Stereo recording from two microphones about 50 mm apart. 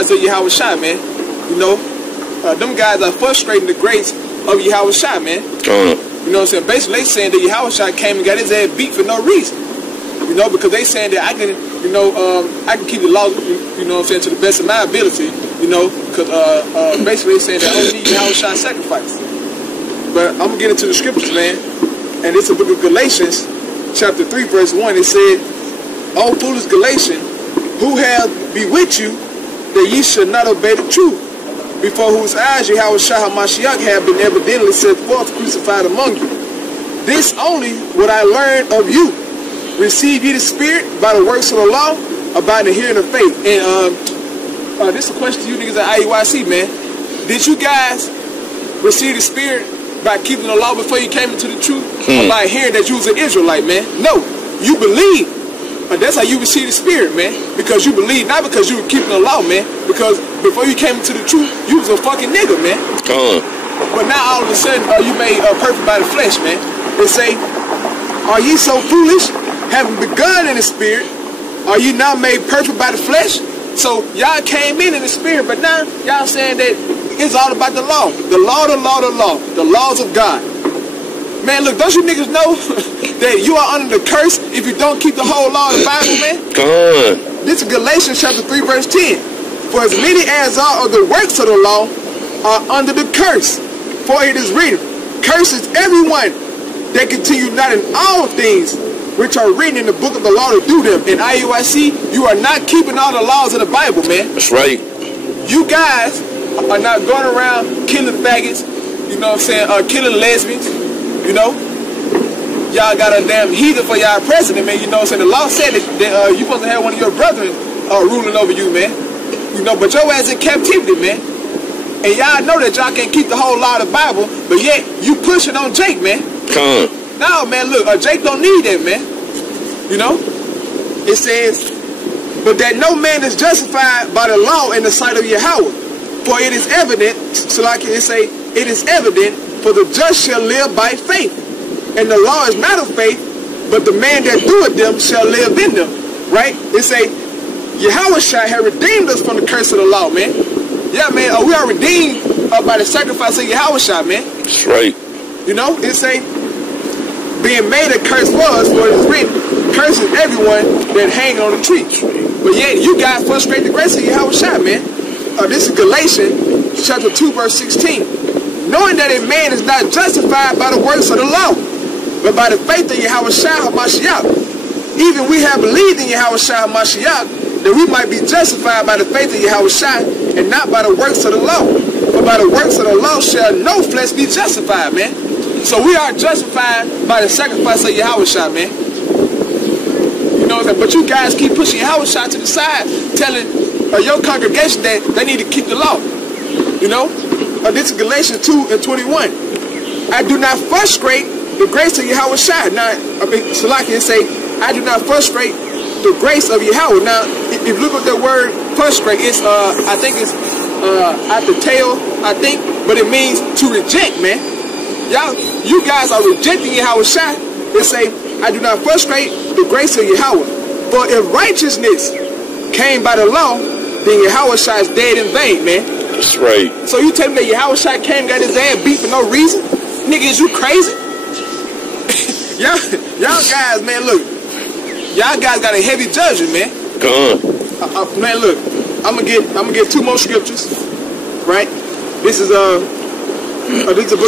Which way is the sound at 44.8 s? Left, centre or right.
Centre.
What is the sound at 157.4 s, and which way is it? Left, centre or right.
A man's voice, centre.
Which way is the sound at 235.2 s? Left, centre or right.
Centre.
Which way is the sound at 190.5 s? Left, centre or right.
Centre.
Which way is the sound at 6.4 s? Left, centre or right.
Centre.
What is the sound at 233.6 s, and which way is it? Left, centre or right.
Speech, centre.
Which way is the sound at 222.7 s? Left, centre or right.
Centre.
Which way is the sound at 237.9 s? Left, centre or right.
Centre.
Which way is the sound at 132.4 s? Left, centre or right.
Centre.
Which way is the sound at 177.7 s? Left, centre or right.
Centre.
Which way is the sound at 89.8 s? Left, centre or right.
Centre.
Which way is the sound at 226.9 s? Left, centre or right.
Centre.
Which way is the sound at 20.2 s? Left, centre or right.
Centre.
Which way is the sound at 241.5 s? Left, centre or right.
Centre.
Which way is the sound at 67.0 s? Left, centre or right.
Centre.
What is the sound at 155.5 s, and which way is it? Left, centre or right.
Speech, centre.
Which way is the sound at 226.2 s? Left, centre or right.
Left.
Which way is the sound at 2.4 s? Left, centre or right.
Centre.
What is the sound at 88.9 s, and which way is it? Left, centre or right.
Vehicle, centre.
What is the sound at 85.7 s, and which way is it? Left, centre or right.
Speech, centre.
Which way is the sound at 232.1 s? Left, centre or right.
Centre.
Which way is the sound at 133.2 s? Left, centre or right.
Centre.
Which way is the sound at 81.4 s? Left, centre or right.
Centre.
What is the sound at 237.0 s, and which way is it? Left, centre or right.
Speech, left.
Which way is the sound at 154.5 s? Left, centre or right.
Left.